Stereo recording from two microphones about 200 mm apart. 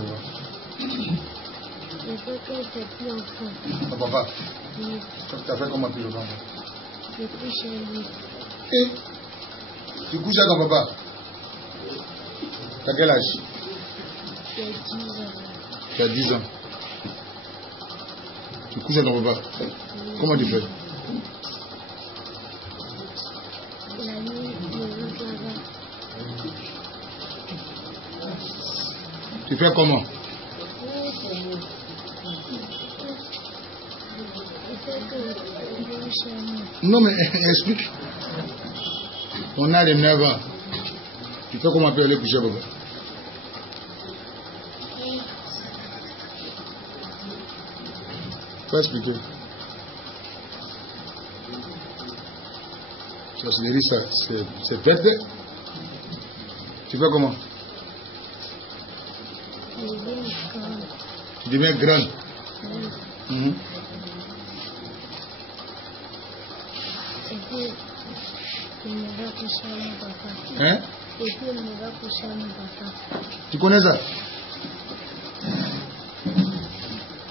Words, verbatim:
Después que se pioja. ¿A papá? Sí. ¿El café con Mateo, mamá? Se escucha ahí. ¿Eh? ¿Tu escuchas con papá? ¿T'as quel âge? J'ai dix ans. Tu as dix ans. Tu couches à ton papa? Oui. Comment tu fais? La nuit, je rentre là-bas. Tu fais comment? Non mais explique. On a les neuf ans. Tu fais comment appeler coucher papa? Faut expliquer. Ça se dit ça, c'est bête. Tu fais comment? Tu deviens grande. Mm-hmm. Et puis, il me va coucher à mon papa. Hein? Et puis, il me va coucher à mon papa. Tu connais ça?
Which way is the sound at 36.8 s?
40° right (ahead or behind).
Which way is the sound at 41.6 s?
40° right (ahead or behind).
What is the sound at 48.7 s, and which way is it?
Speech, 25° right (ahead or behind).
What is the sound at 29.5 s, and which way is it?
Speech, 40° right (ahead or behind).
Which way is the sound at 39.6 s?
40° right (ahead or behind).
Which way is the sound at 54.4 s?
35° right (ahead or behind).